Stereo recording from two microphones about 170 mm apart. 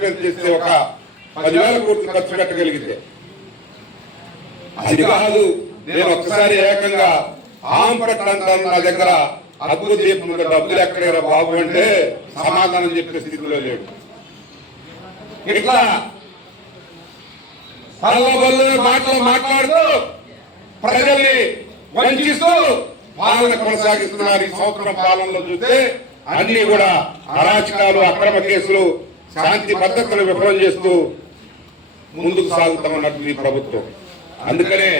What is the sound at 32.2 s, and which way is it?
A man's voice, 45° left (ahead or behind).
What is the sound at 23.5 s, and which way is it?
A man's voice, 45° left (ahead or behind).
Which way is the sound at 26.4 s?
45° left (ahead or behind).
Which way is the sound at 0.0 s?
45° left (ahead or behind).